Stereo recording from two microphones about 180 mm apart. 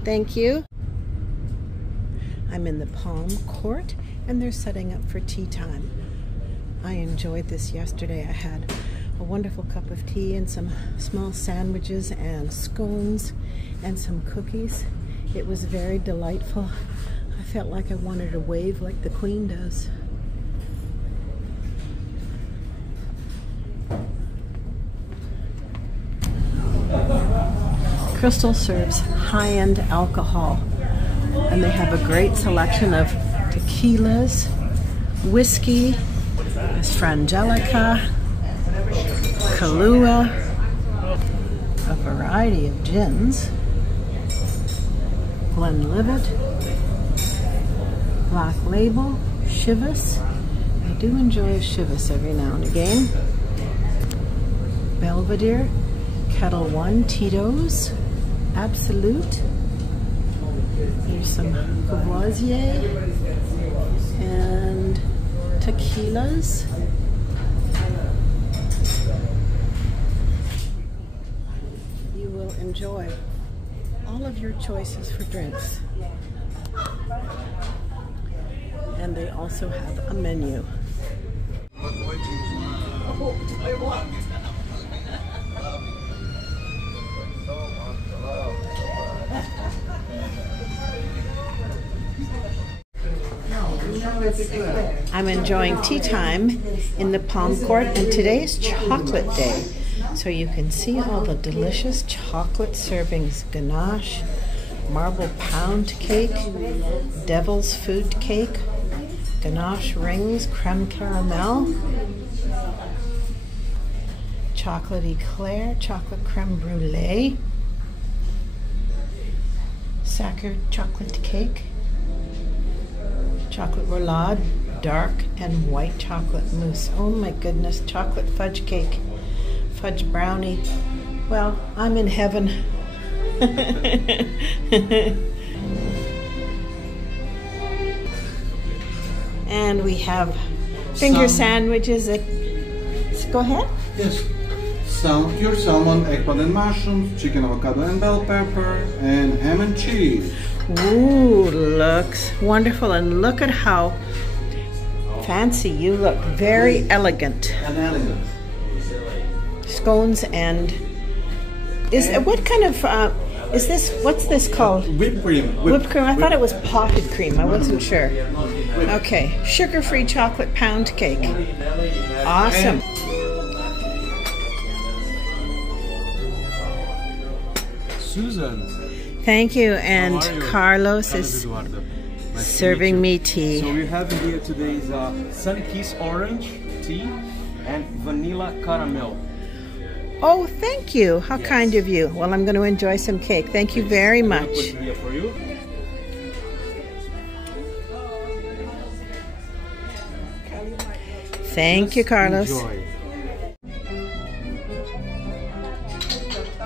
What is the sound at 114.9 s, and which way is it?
Speech, 5° right (ahead or behind).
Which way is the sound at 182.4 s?
5° right (ahead or behind).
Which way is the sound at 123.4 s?
5° right (ahead or behind).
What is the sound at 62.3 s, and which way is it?
A woman's voice, 5° left (ahead or behind).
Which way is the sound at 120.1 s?
10° right (ahead or behind).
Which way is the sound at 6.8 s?
Centre (ahead or behind).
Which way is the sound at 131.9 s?
5° left (ahead or behind).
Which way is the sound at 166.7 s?
15° left (ahead or behind).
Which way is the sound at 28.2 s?
5° right (ahead or behind).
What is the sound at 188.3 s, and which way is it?
Speech, 5° left (ahead or behind).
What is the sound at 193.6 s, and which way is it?
Speech, centre (ahead or behind).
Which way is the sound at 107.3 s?
5° left (ahead or behind).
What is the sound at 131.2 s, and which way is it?
Music, 20° left (ahead or behind).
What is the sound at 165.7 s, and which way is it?
Speech, 5° right (ahead or behind).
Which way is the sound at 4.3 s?
Centre (ahead or behind).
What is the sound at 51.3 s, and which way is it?
A woman's voice, 5° left (ahead or behind).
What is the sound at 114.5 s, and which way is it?
Vehicle, 5° right (ahead or behind).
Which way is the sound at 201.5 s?
Centre (ahead or behind).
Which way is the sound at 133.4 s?
15° right (ahead or behind).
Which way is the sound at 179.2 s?
Centre (ahead or behind).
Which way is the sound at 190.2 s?
Centre (ahead or behind).